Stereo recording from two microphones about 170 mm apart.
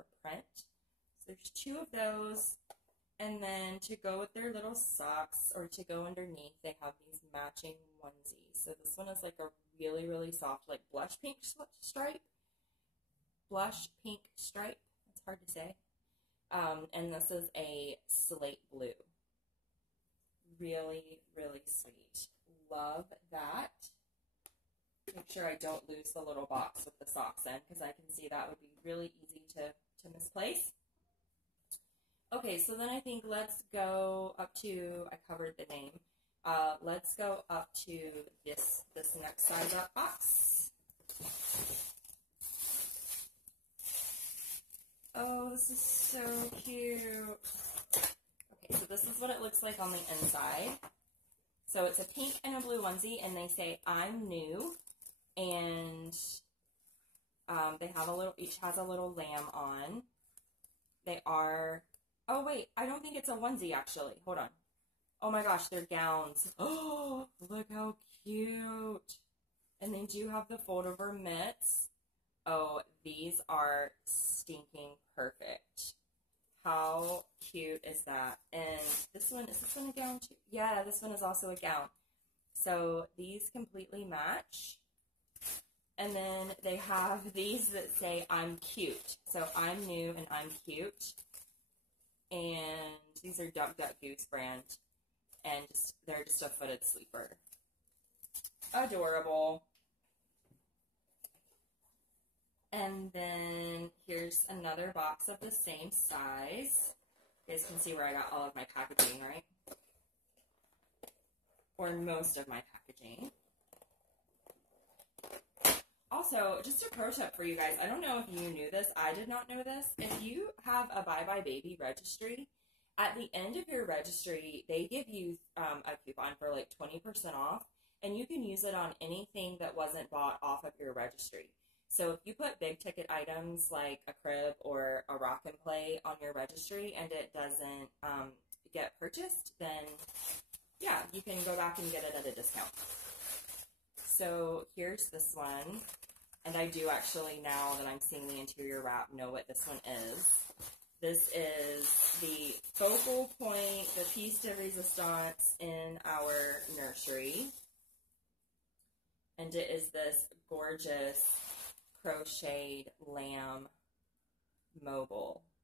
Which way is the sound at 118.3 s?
40° left (ahead or behind).